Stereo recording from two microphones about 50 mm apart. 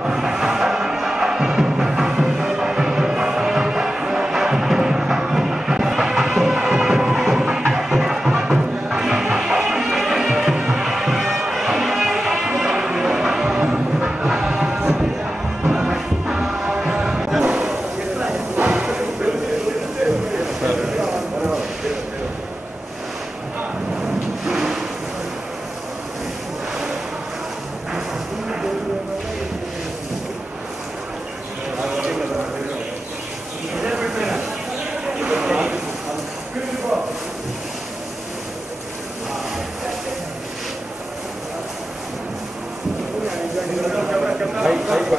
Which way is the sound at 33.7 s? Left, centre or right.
Centre.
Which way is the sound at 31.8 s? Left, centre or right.
Centre.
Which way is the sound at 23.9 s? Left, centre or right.
Centre.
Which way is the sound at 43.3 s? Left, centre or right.
Centre.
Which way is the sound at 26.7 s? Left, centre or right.
Centre.